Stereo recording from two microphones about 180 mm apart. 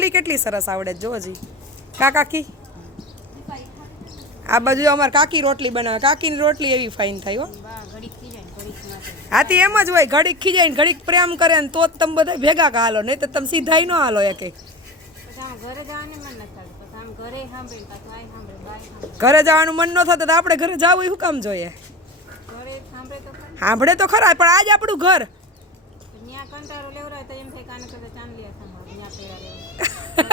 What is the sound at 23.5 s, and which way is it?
A man's voice, 10° right (ahead or behind).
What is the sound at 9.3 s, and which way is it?
Speech, 5° right (ahead or behind).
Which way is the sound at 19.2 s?
20° right (ahead or behind).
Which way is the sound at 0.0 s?
15° right (ahead or behind).